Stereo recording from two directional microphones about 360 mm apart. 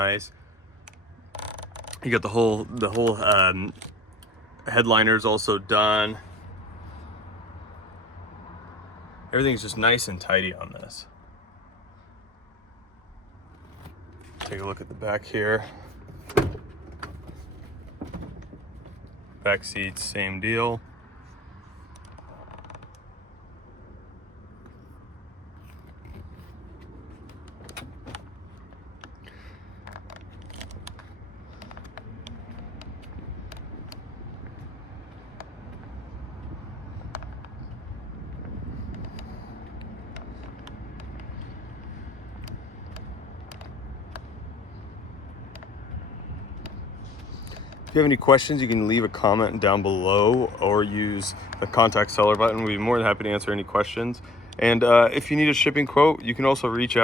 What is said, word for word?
Nice. You got the whole the whole um, headliners also done. Everything's just nice and tidy on this. Take a look at the back here. Back seats, same deal. If you have any questions, you can leave a comment down below or use the contact seller button. We'd be more than happy to answer any questions. And uh, if you need a shipping quote, you can also reach out.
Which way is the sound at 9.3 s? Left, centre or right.
Centre.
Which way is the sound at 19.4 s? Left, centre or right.
Centre.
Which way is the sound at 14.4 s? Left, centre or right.
Centre.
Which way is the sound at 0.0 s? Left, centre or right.
Centre.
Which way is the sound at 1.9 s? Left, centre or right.
Centre.